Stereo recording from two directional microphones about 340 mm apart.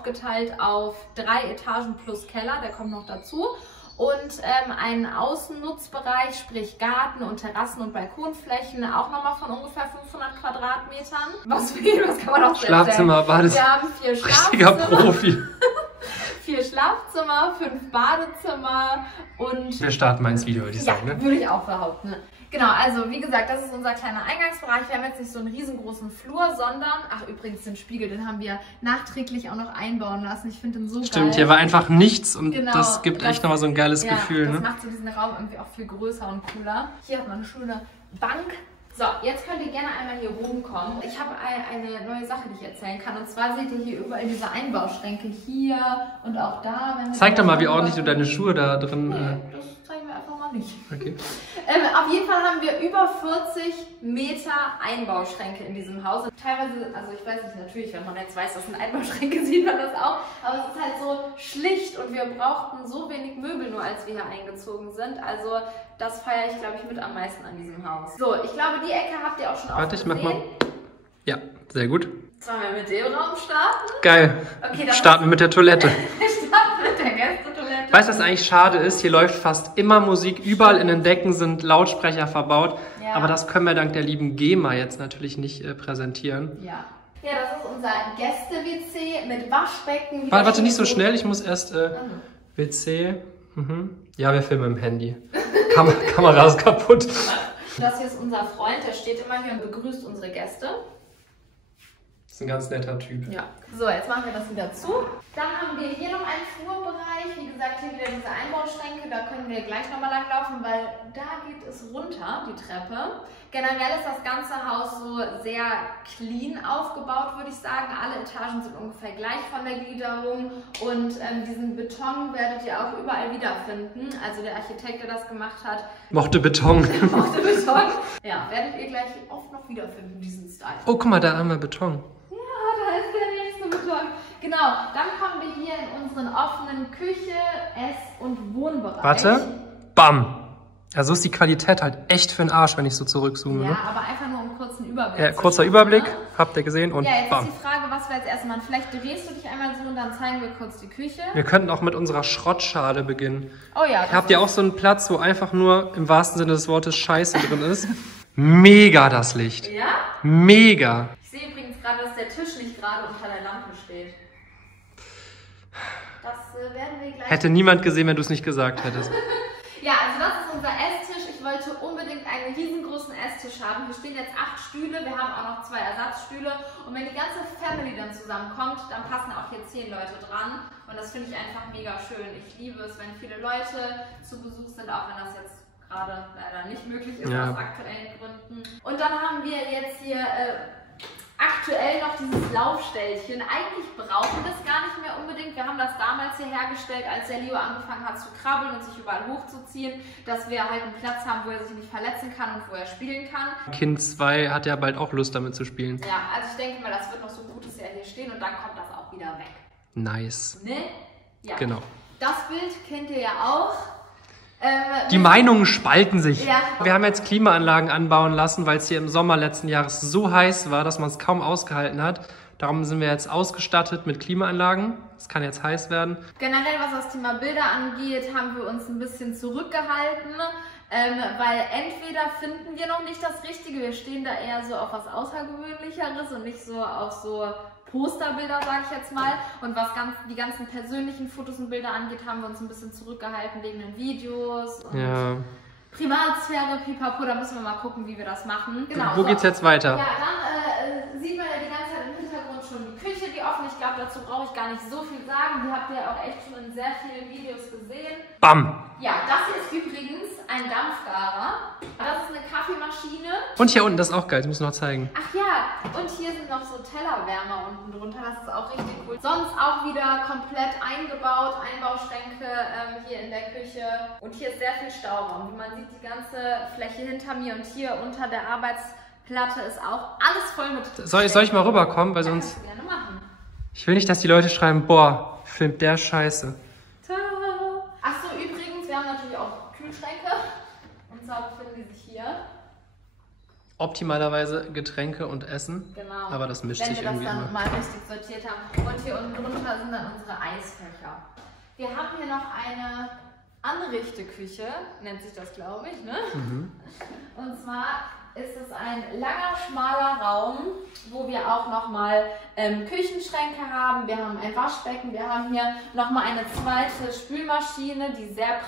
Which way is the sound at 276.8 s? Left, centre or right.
Centre.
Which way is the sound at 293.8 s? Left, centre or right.
Centre.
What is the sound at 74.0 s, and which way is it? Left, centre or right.
A man's voice, centre.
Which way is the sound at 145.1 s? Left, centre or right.
Centre.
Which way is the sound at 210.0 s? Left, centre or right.
Centre.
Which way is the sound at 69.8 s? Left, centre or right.
Centre.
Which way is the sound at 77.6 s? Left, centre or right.
Centre.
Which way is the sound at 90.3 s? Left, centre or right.
Centre.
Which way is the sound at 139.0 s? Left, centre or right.
Centre.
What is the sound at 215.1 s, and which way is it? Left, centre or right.
A man's voice, centre.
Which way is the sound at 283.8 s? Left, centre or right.
Centre.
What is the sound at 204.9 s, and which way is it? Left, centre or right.
A man's voice, centre.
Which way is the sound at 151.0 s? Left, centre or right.
Centre.